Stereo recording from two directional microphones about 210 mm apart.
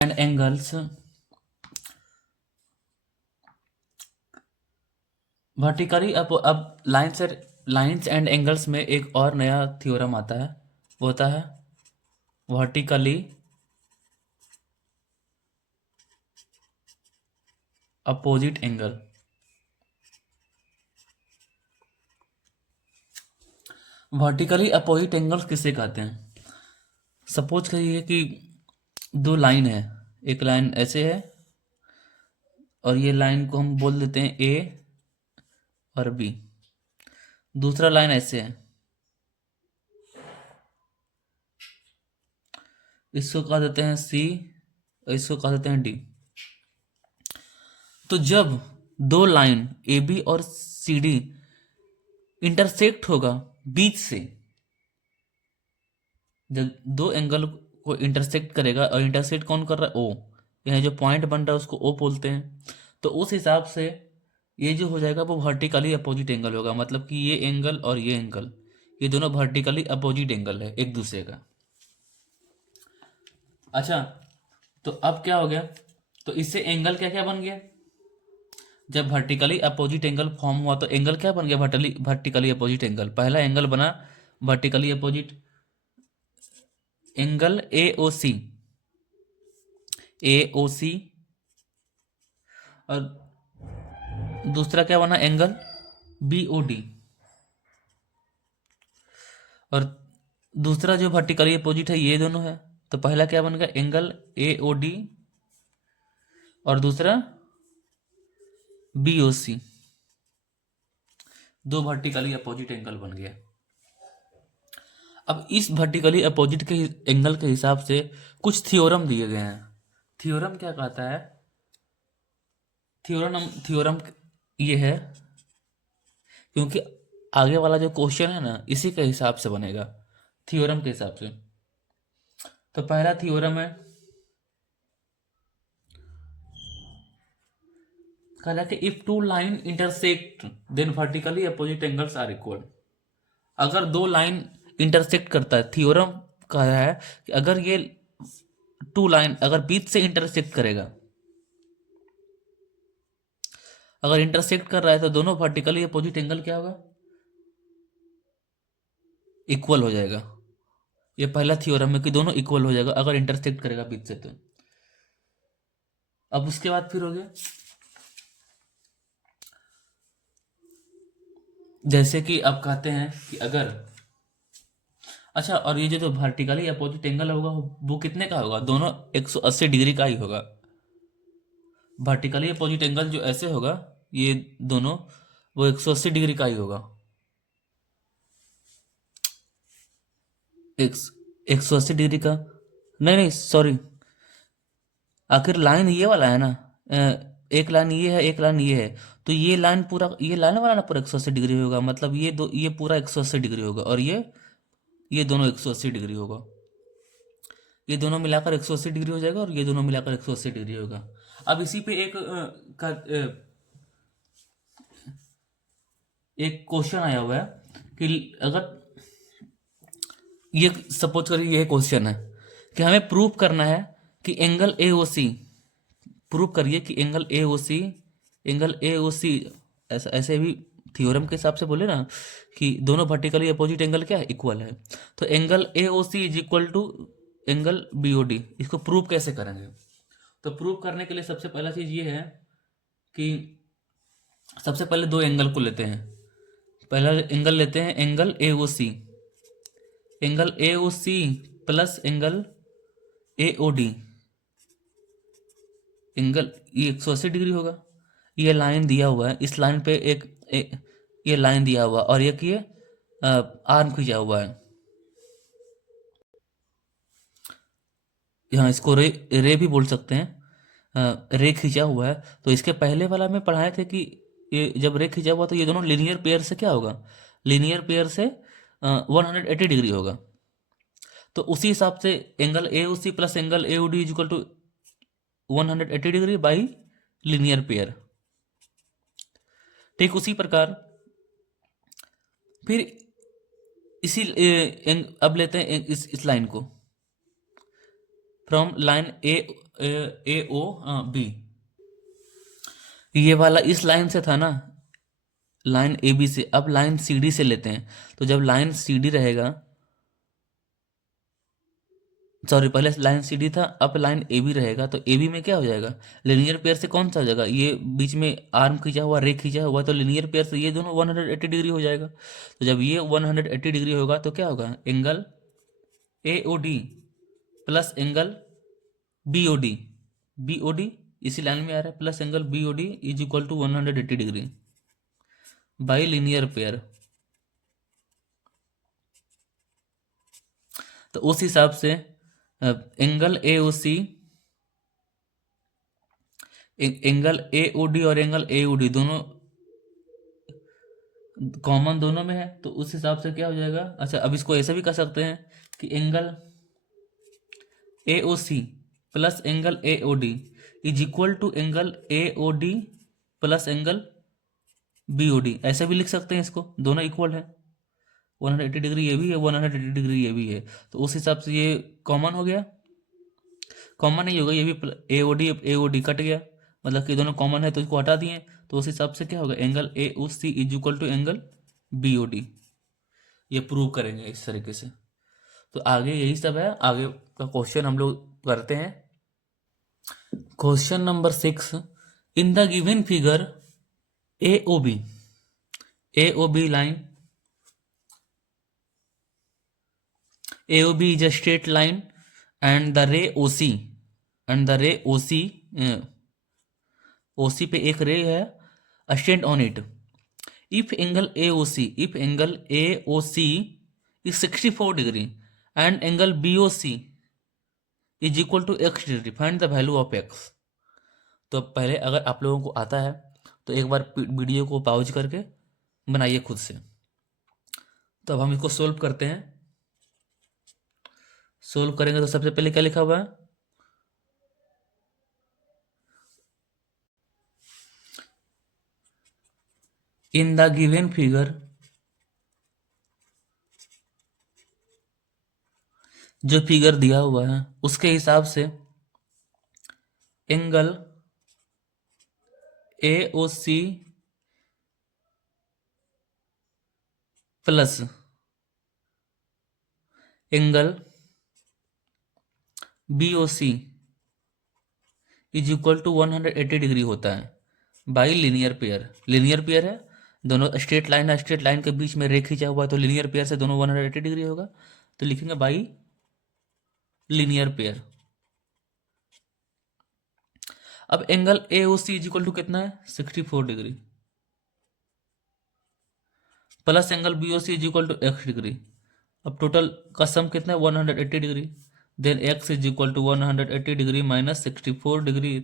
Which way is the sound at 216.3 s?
35° right (ahead or behind).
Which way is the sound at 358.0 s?
45° right (ahead or behind).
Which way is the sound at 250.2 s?
40° right (ahead or behind).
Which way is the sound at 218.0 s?
35° right (ahead or behind).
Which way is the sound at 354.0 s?
45° right (ahead or behind).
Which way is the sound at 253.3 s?
35° right (ahead or behind).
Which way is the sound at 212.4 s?
15° right (ahead or behind).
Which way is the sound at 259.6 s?
40° right (ahead or behind).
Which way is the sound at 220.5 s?
35° right (ahead or behind).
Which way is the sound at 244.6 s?
30° right (ahead or behind).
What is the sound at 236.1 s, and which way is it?
Speech, 40° right (ahead or behind).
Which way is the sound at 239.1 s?
25° right (ahead or behind).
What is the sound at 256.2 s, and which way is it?
Speech, 40° right (ahead or behind).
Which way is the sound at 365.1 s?
45° right (ahead or behind).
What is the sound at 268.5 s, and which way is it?
A man's voice, 40° right (ahead or behind).